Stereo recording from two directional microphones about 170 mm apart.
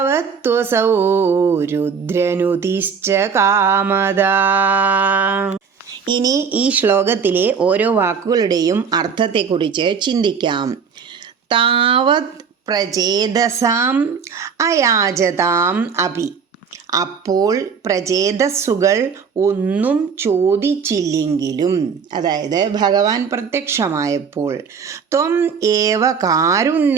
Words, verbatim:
ത്വസൗ രുദ്രനുതിശ്ച കാമദാ. ഇനി ഈ ശ്ലോകത്തിലെ ഓരോ വാക്കുകളുടെയും അർത്ഥത്തെക്കുറിച്ച് ചിന്തിക്കാം. താവത് പ്രചേതസാം അയാചതാം അപി. അപ്പോൾ പ്രചേതസ്സുകൾ ഒന്നും ചോദിച്ചില്ലെങ്കിലും, അതായത് ഭഗവാൻ പ്രത്യക്ഷമായപ്പോൾ, ത്വം ഏവ കാരുണ്യേന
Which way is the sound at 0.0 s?
15° right (ahead or behind).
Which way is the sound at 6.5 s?
10° right (ahead or behind).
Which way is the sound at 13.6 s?
15° right (ahead or behind).